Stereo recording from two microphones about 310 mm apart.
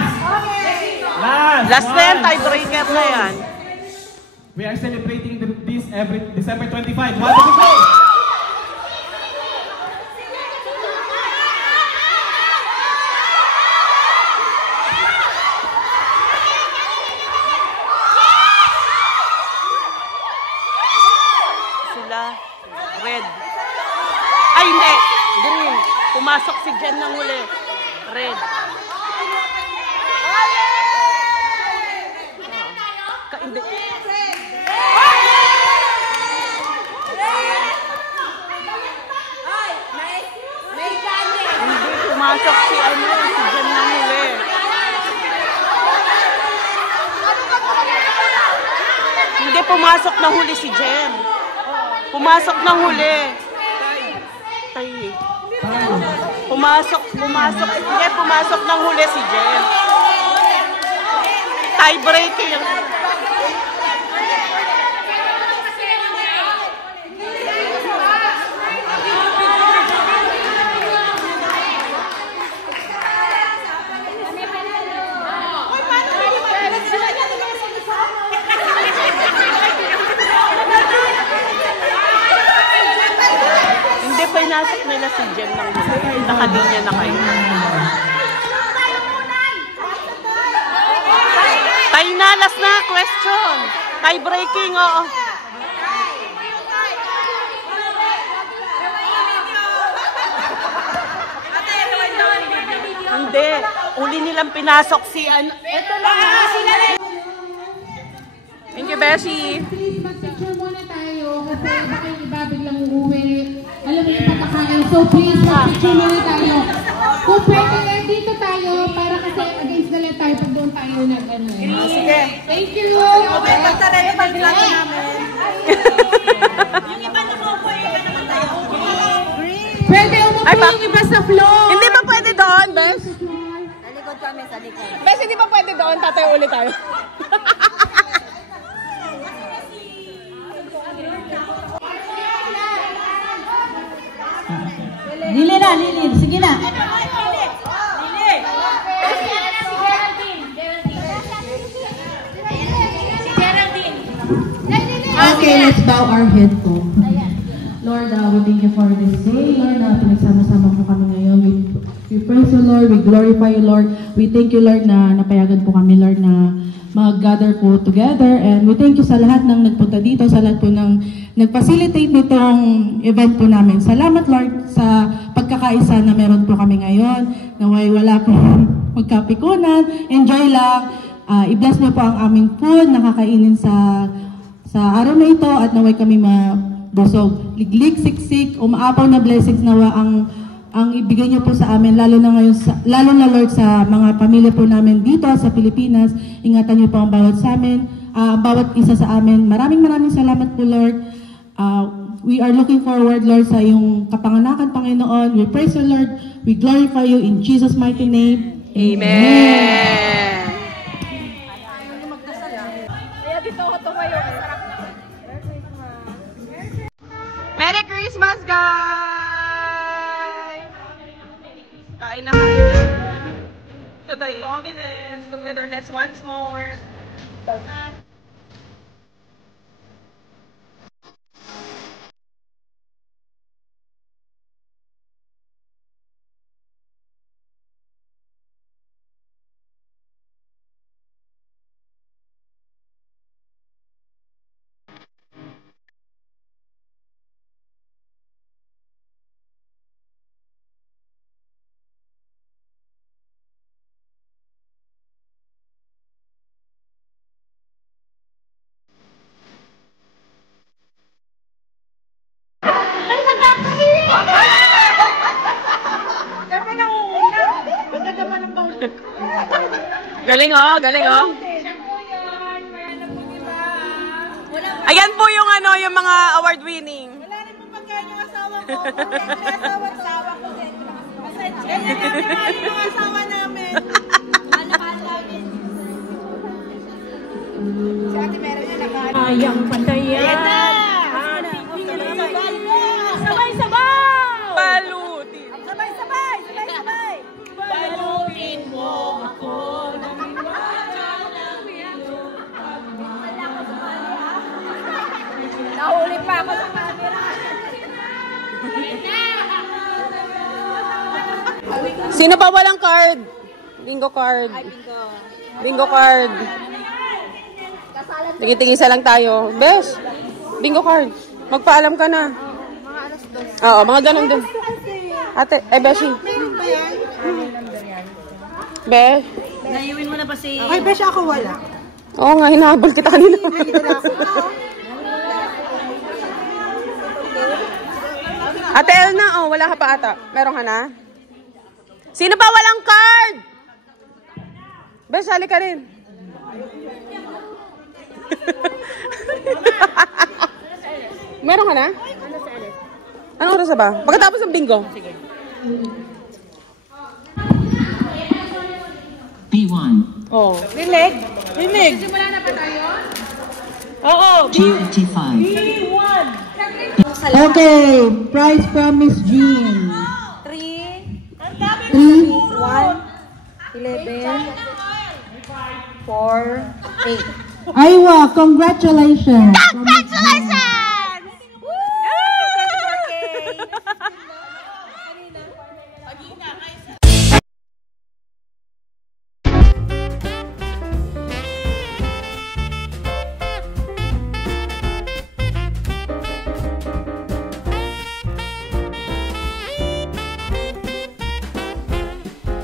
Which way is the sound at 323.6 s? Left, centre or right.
Centre.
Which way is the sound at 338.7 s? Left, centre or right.
Centre.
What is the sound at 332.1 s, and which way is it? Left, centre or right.
A man's voice, centre.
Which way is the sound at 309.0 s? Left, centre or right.
Left.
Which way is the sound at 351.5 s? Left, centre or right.
Centre.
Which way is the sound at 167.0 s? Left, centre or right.
Centre.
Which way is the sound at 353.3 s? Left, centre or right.
Centre.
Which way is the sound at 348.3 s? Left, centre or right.
Centre.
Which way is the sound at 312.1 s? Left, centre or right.
Centre.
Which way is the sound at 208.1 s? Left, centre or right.
Centre.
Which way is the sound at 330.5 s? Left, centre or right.
Centre.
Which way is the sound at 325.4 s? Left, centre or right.
Centre.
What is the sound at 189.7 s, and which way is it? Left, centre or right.
A man's voice, centre.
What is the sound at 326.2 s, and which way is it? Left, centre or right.
Children playing, right.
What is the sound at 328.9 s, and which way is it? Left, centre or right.
A woman's voice, centre.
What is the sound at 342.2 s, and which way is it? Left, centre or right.
A man's voice, centre.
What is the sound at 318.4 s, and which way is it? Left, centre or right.
A woman's voice, centre.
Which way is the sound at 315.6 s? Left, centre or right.
Centre.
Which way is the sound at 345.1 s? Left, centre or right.
Centre.